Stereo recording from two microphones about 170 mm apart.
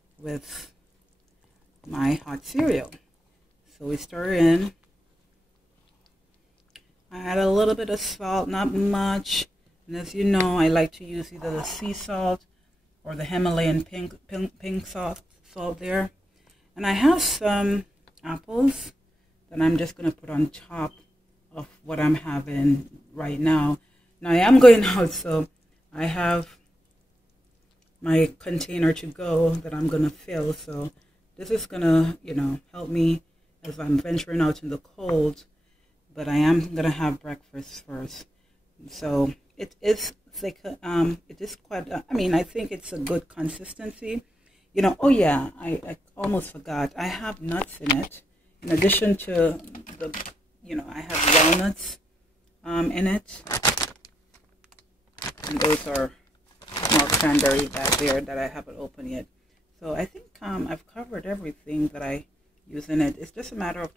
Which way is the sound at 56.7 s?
25° left (ahead or behind).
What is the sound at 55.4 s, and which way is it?
Speech, 25° left (ahead or behind).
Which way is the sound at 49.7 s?
50° left (ahead or behind).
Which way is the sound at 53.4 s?
20° left (ahead or behind).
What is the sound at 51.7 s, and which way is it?
Speech, centre (ahead or behind).